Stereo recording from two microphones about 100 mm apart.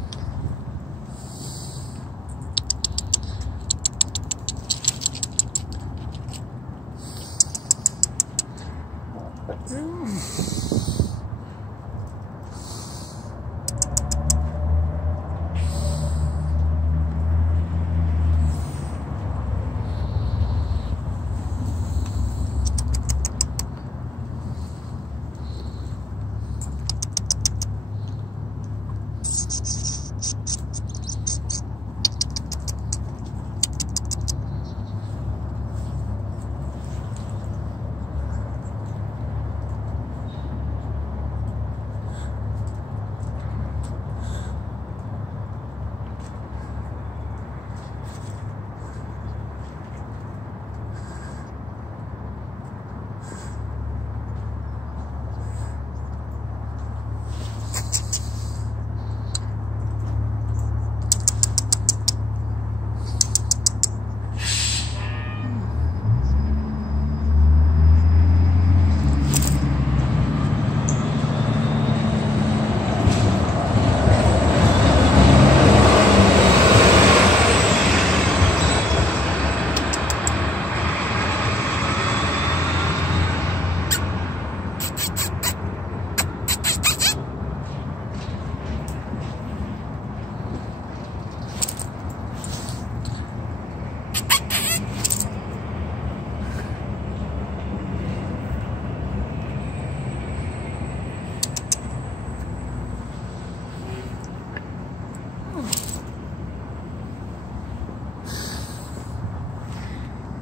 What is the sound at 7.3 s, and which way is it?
Rodents, 35° left (ahead or behind).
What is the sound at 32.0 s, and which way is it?
Rodents, 35° left (ahead or behind).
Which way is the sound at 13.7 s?
30° left (ahead or behind).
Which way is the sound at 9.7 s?
25° left (ahead or behind).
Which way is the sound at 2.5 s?
55° left (ahead or behind).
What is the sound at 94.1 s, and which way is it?
Cat, 15° left (ahead or behind).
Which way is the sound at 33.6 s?
35° left (ahead or behind).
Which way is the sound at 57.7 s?
25° left (ahead or behind).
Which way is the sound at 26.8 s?
35° left (ahead or behind).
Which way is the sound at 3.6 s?
60° left (ahead or behind).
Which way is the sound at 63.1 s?
35° left (ahead or behind).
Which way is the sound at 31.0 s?
40° left (ahead or behind).